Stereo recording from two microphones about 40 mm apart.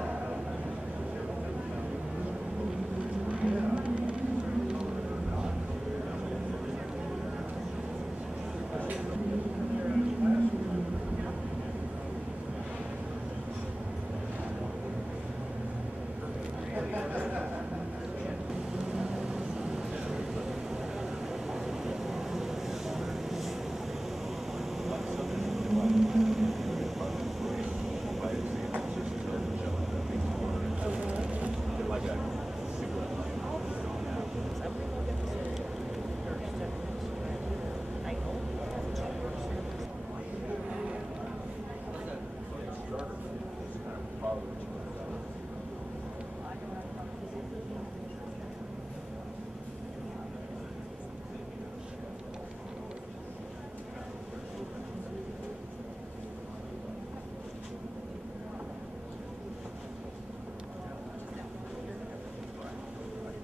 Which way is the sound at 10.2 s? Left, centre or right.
Right.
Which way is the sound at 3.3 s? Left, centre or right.
Right.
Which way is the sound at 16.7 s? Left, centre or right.
Right.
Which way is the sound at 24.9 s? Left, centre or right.
Centre.